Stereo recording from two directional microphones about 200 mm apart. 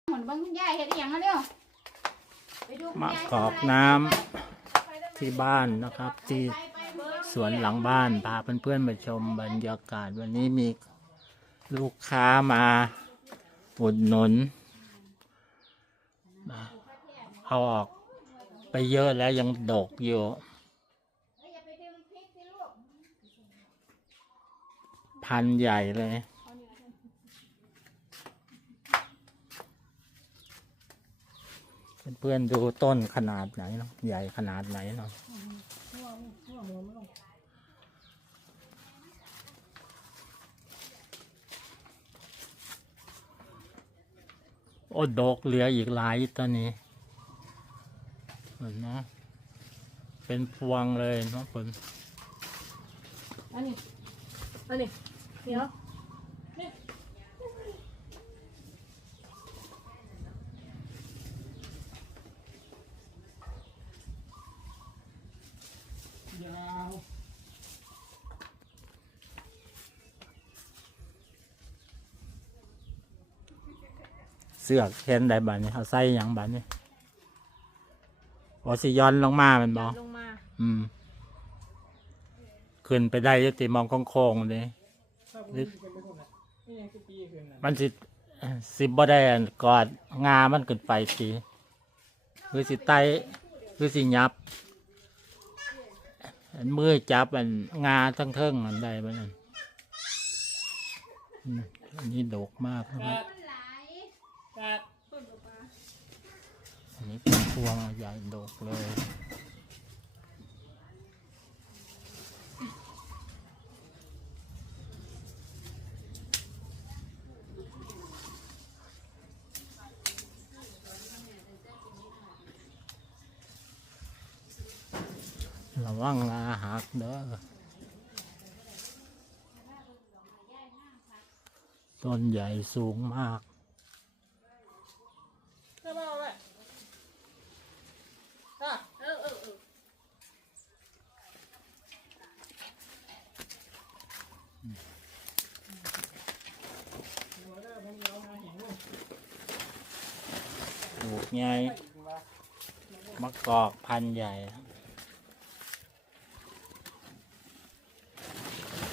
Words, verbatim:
เหมือนเบิ้งคุณยายเห็นอย่างนั้นเดียวมะกอกน้ำที่บ้านนะครับที่สวนหลังบ้านพาเพื่อนๆมาชมบรรยากาศวันนี้มีลูกค้ามาอุดหนุนเขาออกไปเยอะแล้วยังดกอยู่พันใหญ่เลยเพื่อนๆดูต้นขนาดไหนเนาะใหญ่ขนาดไหนเนาะโอ้ดอกเหลืออีกหลายตัวนี้เห็นเนาะเป็นพวงเลยเนาะคนอันนี้อันนี้เดี๋ยวเสือกเห็นได้บัดนี้เขาใส่อย่างบัดนี้บอสิย้อนลงมาเป็นบอลงมาอืมขึ้นไปได้ยุติมองโค้งๆเลยมันสิสิบ่ได้กอดงามันขึ้นไปสิหรือสิไตหรือสิยับมือจับมันงาทั้งเทิงอันใดบ้างอันนี้ดกมากนะครับอันนี้เป็นพวงใหญ่ดกเลยระวังงาหักเด้อต้นใหญ่สูงมากลูกใหญ่มะกอกพันธุ์ใหญ่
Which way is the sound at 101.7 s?
5° right (ahead or behind).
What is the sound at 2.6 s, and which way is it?
Speech, 5° left (ahead or behind).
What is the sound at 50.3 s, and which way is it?
Speech, 5° left (ahead or behind).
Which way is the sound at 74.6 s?
10° right (ahead or behind).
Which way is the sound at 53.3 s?
15° right (ahead or behind).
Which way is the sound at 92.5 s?
5° right (ahead or behind).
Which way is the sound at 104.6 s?
30° right (ahead or behind).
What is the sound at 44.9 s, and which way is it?
Speech, 5° left (ahead or behind).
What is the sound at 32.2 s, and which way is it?
Speech, 5° left (ahead or behind).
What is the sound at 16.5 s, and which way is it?
Speech, 5° left (ahead or behind).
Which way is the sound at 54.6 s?
15° right (ahead or behind).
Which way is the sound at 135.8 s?
15° right (ahead or behind).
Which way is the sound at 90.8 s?
10° right (ahead or behind).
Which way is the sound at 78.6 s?
10° right (ahead or behind).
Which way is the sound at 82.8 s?
Centre (ahead or behind).